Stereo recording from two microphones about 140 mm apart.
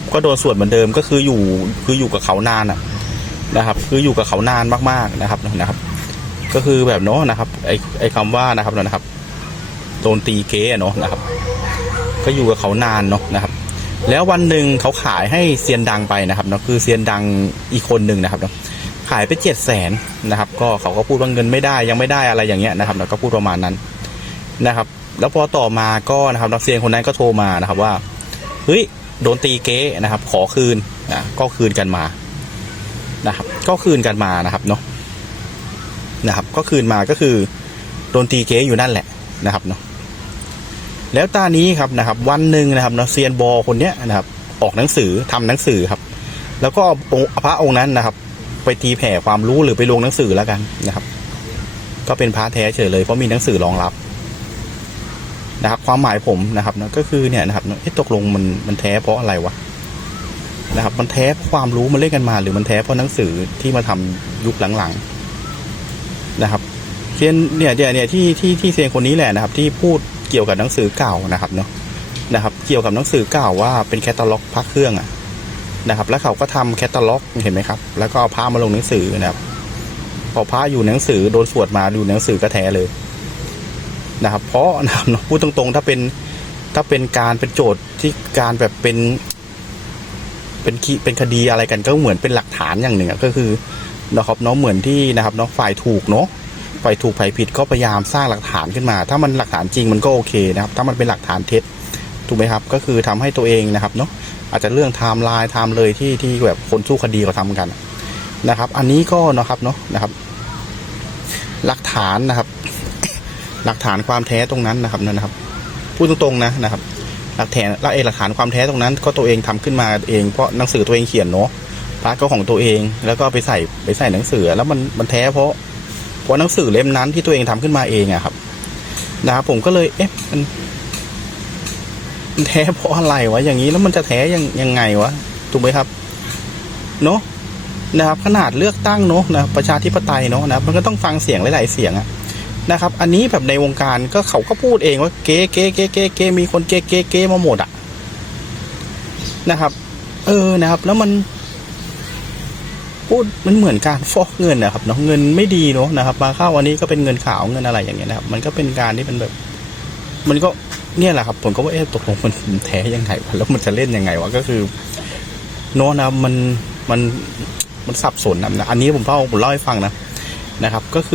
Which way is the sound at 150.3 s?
15° right (ahead or behind).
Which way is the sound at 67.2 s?
10° right (ahead or behind).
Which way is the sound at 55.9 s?
15° right (ahead or behind).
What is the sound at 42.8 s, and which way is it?
Speech, 15° right (ahead or behind).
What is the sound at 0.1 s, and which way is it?
Speech, 15° right (ahead or behind).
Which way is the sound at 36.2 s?
15° right (ahead or behind).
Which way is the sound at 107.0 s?
15° right (ahead or behind).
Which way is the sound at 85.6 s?
20° right (ahead or behind).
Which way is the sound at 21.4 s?
15° right (ahead or behind).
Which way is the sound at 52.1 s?
10° right (ahead or behind).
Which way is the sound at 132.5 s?
10° right (ahead or behind).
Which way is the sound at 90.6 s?
15° right (ahead or behind).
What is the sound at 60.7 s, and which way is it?
Speech, 15° right (ahead or behind).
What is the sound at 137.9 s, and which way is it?
Speech, 10° right (ahead or behind).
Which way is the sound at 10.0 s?
10° right (ahead or behind).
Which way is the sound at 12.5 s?
10° right (ahead or behind).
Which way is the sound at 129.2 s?
10° right (ahead or behind).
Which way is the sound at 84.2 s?
10° right (ahead or behind).